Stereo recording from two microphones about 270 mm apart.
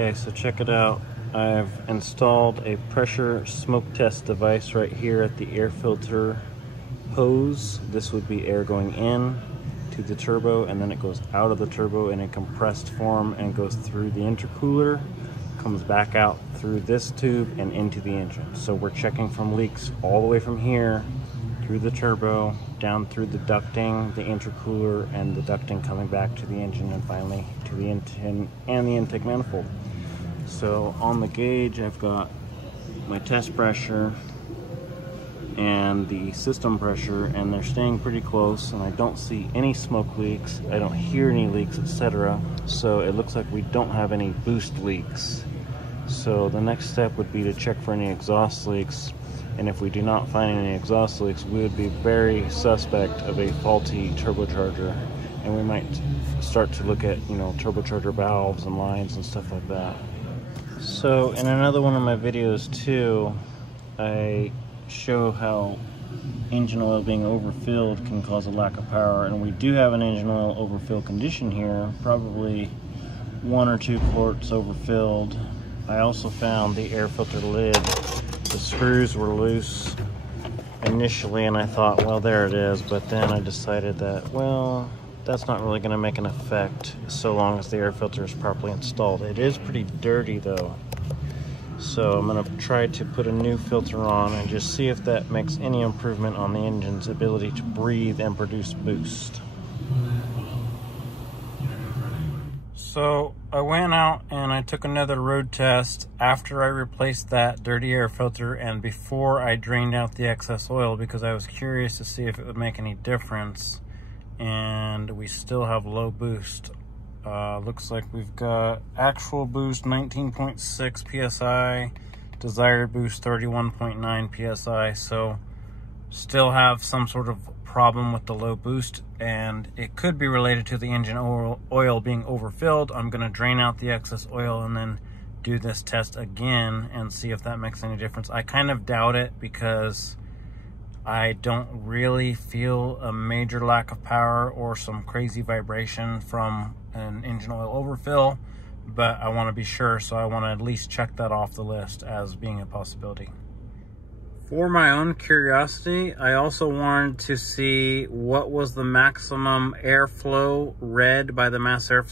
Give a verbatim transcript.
Okay, so check it out. I've installed a pressure smoke test device right here at the air filter hose. This would be air going in to the turbo, and then it goes out of the turbo in a compressed form and goes through the intercooler, comes back out through this tube and into the engine. So we're checking from leaks all the way from here through the turbo, down through the ducting, the intercooler, and the ducting coming back to the engine, and finally to the engine and the intake manifold. So on the gauge, I've got my test pressure and the system pressure, and they're staying pretty close, and I don't see any smoke leaks, I don't hear any leaks, et cetera. So it looks like we don't have any boost leaks. So the next step would be to check for any exhaust leaks, and if we do not find any exhaust leaks, we would be very suspect of a faulty turbocharger, and we might start to look at, you know, turbocharger valves and lines and stuff like that. So in another one of my videos too, I show how engine oil being overfilled can cause a lack of power, and we do have an engine oil overfill condition here, probably one or two quarts overfilled. I also found the air filter lid, the screws were loose initially, and I thought, well, there it is, but then I decided that, well, that's not really going to make an effect so long as the air filter is properly installed. It is pretty dirty though, so I'm going to try to put a new filter on and just see if that makes any improvement on the engine's ability to breathe and produce boost. So I went out and I took another road test after I replaced that dirty air filter and before I drained out the excess oil, because I was curious to see if it would make any difference. And we still have low boost. Uh, looks like we've got actual boost nineteen point six P S I, desired boost thirty-one point nine P S I, so still have some sort of problem with the low boost, and it could be related to the engine oil, oil being overfilled. I'm going to drain out the excess oil and then do this test again and see if that makes any difference. I kind of doubt it, because I don't really feel a major lack of power or some crazy vibration from an engine oil overfill, but I want to be sure, so I want to at least check that off the list as being a possibility. For my own curiosity, I also wanted to see what was the maximum airflow read by the mass airflow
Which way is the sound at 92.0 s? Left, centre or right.
Centre.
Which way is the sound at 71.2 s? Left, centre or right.
Right.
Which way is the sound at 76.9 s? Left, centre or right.
Centre.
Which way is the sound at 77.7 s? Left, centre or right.
Centre.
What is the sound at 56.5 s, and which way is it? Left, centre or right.
Speech, centre.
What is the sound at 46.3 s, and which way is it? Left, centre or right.
Speech, centre.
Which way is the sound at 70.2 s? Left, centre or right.
Right.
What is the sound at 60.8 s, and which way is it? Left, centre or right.
Speech, centre.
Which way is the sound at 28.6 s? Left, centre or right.
Centre.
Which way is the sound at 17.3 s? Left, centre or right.
Centre.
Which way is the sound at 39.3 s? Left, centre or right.
Centre.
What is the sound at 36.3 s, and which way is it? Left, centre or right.
Speech, centre.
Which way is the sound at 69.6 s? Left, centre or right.
Right.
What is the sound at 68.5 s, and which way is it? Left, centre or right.
Speech, right.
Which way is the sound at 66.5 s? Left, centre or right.
Right.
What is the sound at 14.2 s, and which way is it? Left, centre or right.
Speech, centre.